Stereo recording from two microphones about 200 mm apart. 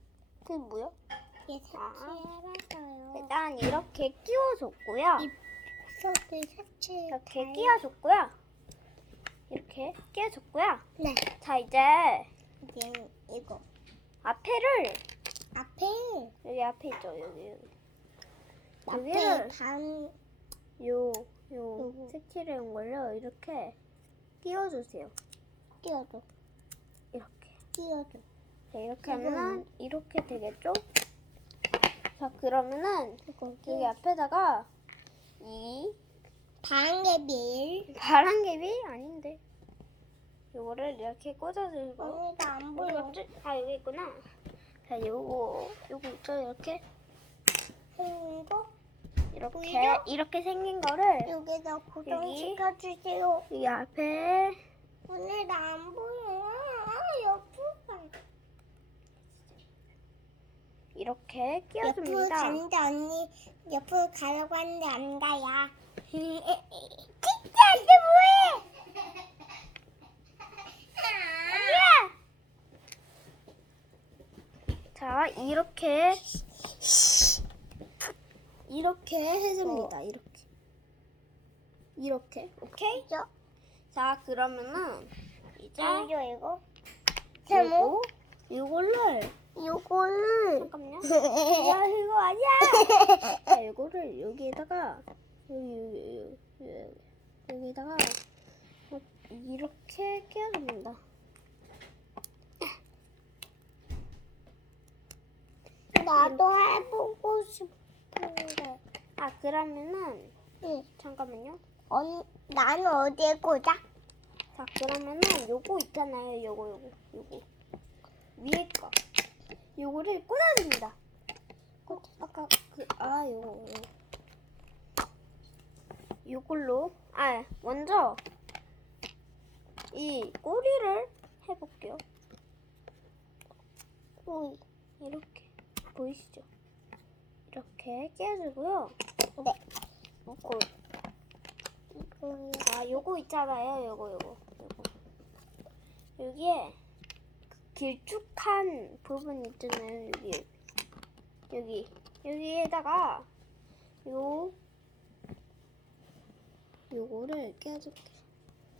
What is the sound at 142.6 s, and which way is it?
A woman's voice, 15° right (ahead or behind).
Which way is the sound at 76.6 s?
20° left (ahead or behind).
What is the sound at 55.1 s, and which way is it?
Babbling, 30° right (ahead or behind).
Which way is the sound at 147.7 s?
15° right (ahead or behind).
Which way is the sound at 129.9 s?
15° right (ahead or behind).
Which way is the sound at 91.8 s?
15° right (ahead or behind).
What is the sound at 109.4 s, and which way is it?
A child's voice, 15° right (ahead or behind).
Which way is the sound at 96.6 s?
15° right (ahead or behind).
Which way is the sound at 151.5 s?
Centre (ahead or behind).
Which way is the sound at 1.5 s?
25° right (ahead or behind).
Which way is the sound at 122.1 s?
20° right (ahead or behind).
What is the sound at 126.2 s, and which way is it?
A woman's voice, 5° right (ahead or behind).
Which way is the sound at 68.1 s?
Centre (ahead or behind).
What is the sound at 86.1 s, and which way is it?
Speech, 5° right (ahead or behind).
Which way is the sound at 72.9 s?
10° left (ahead or behind).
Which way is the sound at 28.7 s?
10° right (ahead or behind).